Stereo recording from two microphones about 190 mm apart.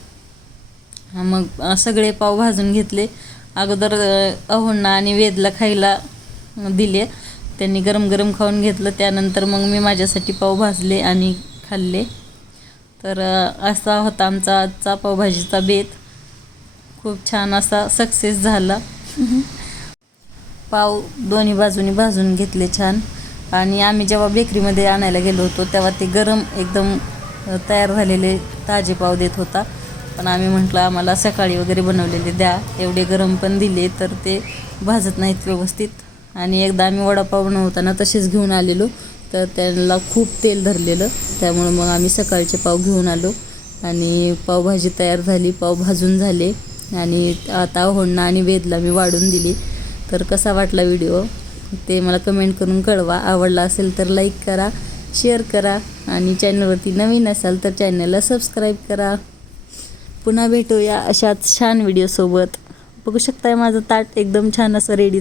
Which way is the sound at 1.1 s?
5° left (ahead or behind).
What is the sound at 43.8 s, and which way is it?
A woman's voice, 15° left (ahead or behind).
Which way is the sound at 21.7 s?
10° left (ahead or behind).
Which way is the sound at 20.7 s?
15° left (ahead or behind).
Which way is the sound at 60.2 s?
20° left (ahead or behind).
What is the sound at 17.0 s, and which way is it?
A woman's voice, 5° left (ahead or behind).